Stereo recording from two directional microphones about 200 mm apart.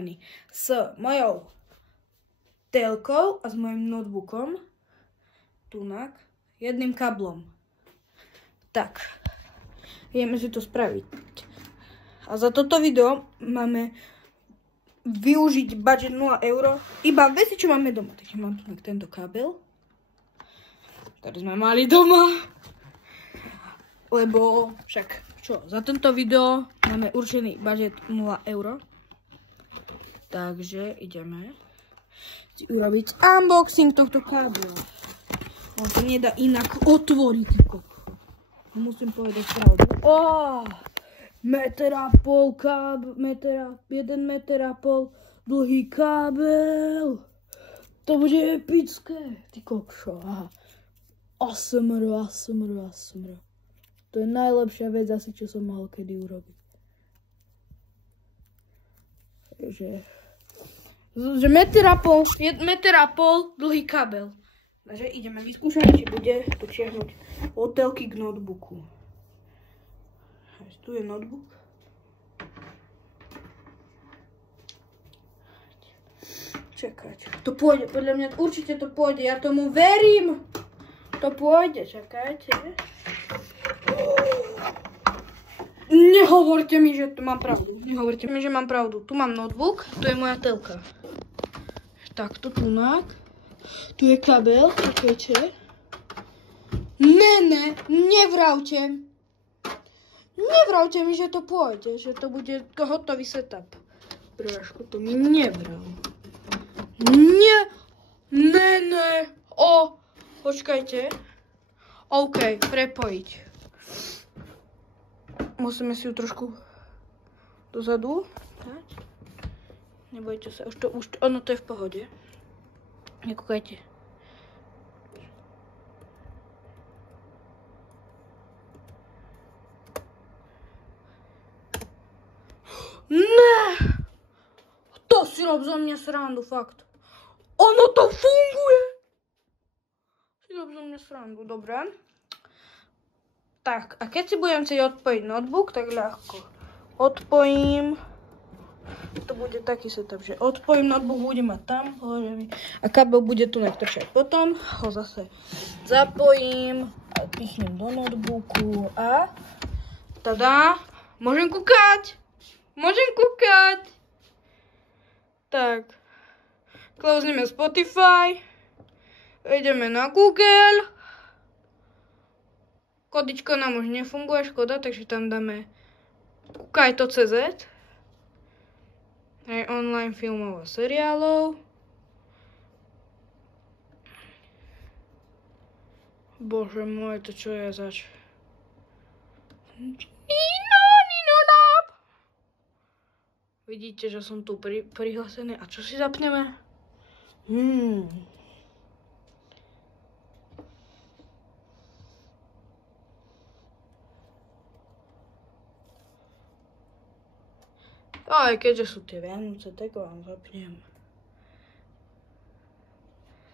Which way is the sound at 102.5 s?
Centre (ahead or behind).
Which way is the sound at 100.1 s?
25° left (ahead or behind).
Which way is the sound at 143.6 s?
5° right (ahead or behind).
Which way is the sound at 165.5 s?
10° left (ahead or behind).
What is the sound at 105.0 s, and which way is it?
Speech, 10° right (ahead or behind).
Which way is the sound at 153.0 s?
20° right (ahead or behind).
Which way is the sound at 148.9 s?
5° right (ahead or behind).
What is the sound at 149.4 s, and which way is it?
Speech, 20° right (ahead or behind).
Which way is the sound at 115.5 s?
15° right (ahead or behind).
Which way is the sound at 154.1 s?
45° right (ahead or behind).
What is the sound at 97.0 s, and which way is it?
A woman's voice, 25° left (ahead or behind).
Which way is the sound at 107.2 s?
15° right (ahead or behind).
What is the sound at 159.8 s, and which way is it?
A woman's voice, 20° right (ahead or behind).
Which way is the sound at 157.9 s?
Centre (ahead or behind).